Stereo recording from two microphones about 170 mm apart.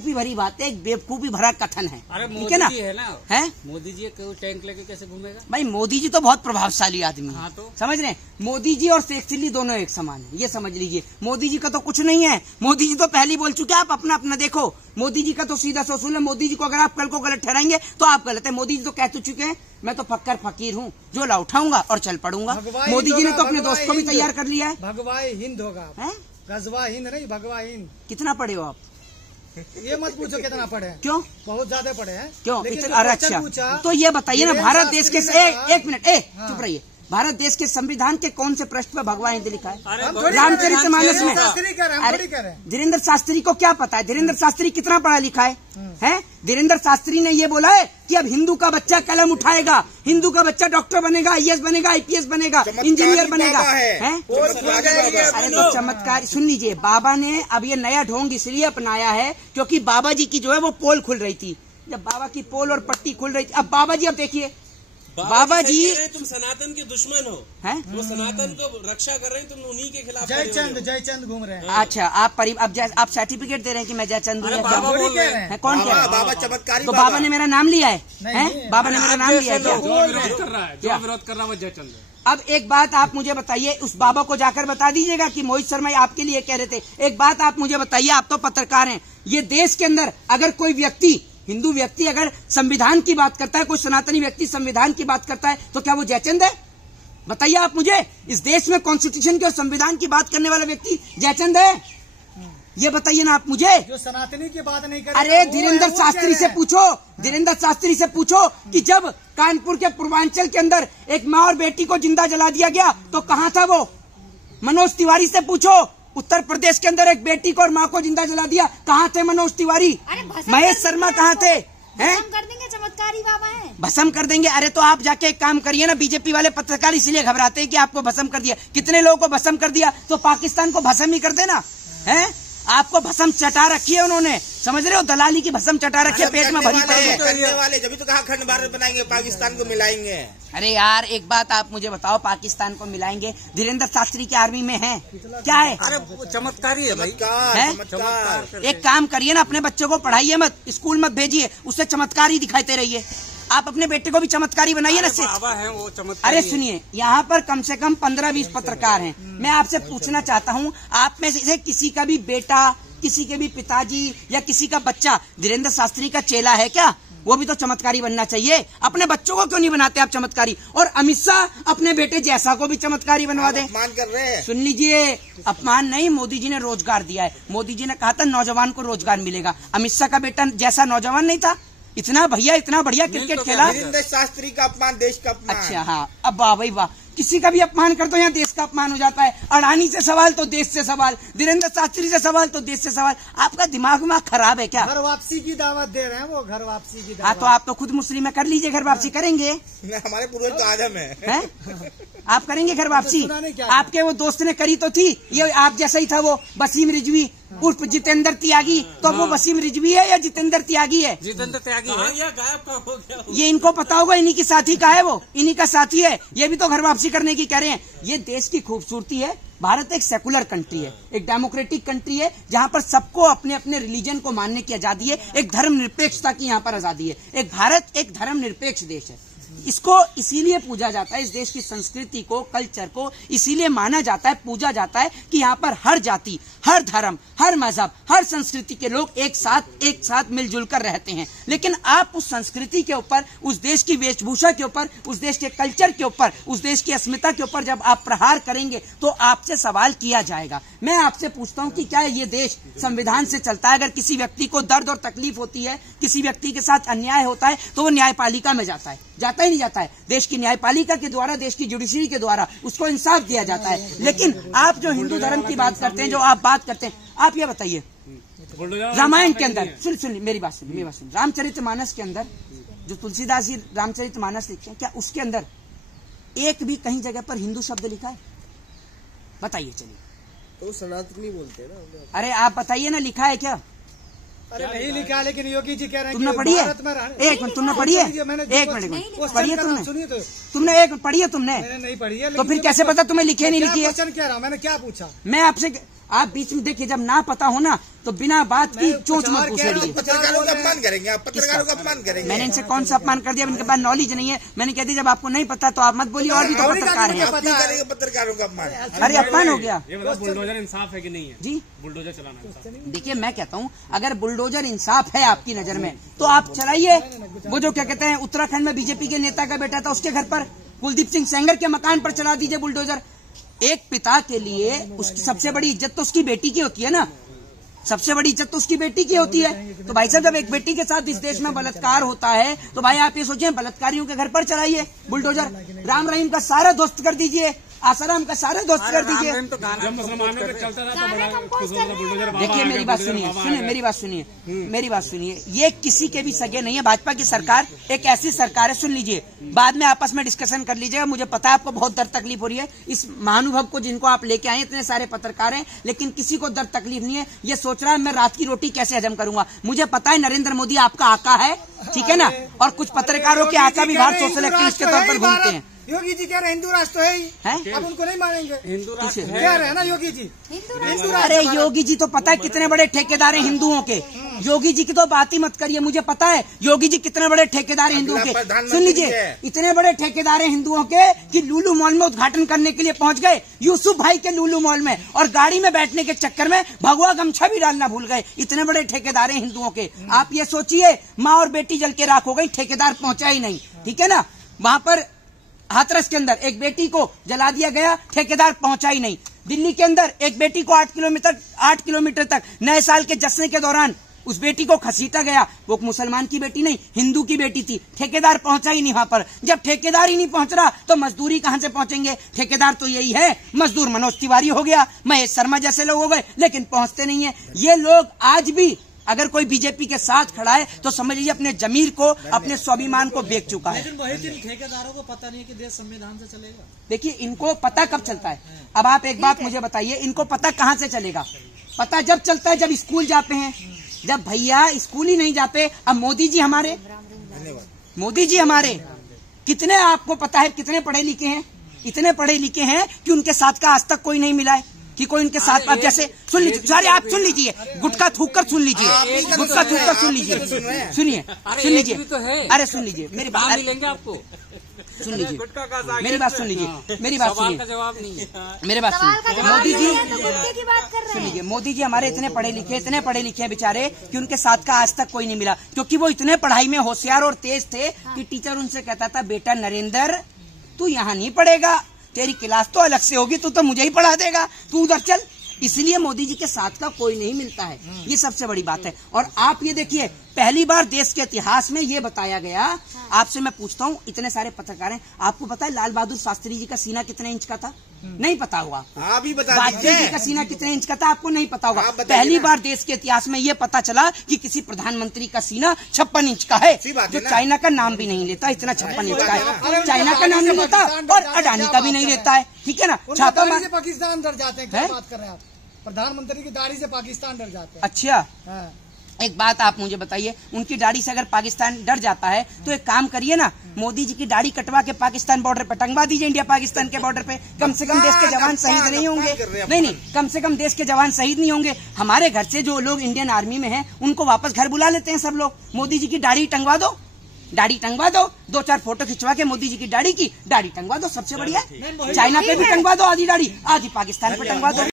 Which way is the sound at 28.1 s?
10° left (ahead or behind).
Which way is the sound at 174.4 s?
10° left (ahead or behind).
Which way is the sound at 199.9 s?
60° left (ahead or behind).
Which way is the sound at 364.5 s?
65° left (ahead or behind).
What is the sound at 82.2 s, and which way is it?
Speech, 15° left (ahead or behind).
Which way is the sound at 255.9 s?
10° left (ahead or behind).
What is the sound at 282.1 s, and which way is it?
Speech, 10° left (ahead or behind).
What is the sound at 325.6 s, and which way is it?
Speech, 15° left (ahead or behind).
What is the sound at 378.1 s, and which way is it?
Speech, 65° left (ahead or behind).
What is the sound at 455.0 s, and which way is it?
Speech, 10° left (ahead or behind).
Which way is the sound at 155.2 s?
30° left (ahead or behind).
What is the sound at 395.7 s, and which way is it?
Speech, 10° left (ahead or behind).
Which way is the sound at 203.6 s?
10° left (ahead or behind).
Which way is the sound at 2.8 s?
25° left (ahead or behind).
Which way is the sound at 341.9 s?
55° left (ahead or behind).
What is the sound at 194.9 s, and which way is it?
Speech, 65° left (ahead or behind).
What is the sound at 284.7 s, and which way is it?
A man's voice, 65° left (ahead or behind).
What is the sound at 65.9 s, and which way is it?
A man's voice, 45° left (ahead or behind).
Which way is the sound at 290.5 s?
15° left (ahead or behind).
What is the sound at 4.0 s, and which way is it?
Speech, 25° left (ahead or behind).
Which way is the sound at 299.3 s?
70° left (ahead or behind).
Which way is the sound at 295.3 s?
10° left (ahead or behind).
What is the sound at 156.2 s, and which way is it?
Speech, 10° left (ahead or behind).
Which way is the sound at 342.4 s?
75° left (ahead or behind).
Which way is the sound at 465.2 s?
10° left (ahead or behind).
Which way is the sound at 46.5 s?
15° left (ahead or behind).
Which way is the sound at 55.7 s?
15° left (ahead or behind).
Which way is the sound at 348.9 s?
10° left (ahead or behind).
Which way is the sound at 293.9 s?
65° left (ahead or behind).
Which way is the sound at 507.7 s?
10° left (ahead or behind).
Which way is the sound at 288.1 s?
65° left (ahead or behind).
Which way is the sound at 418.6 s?
10° left (ahead or behind).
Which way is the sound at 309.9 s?
65° left (ahead or behind).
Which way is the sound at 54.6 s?
65° left (ahead or behind).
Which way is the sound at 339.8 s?
70° left (ahead or behind).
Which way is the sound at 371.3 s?
15° left (ahead or behind).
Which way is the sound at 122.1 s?
45° left (ahead or behind).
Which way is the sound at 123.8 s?
10° left (ahead or behind).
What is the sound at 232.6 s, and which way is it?
Speech, 5° left (ahead or behind).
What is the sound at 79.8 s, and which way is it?
A man's voice, 65° left (ahead or behind).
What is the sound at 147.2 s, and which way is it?
A man's voice, 60° left (ahead or behind).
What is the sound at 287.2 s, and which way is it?
Speech, 15° left (ahead or behind).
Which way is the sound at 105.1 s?
20° left (ahead or behind).